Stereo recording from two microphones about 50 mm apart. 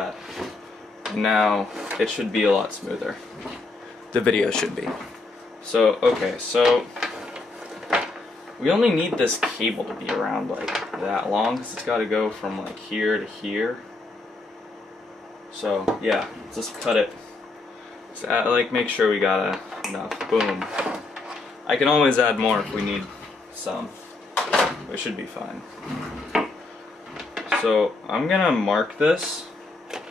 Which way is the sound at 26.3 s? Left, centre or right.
Centre.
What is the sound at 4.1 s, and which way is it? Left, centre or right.
Speech, left.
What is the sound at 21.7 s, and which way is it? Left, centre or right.
Speech, centre.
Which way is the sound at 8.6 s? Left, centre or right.
Centre.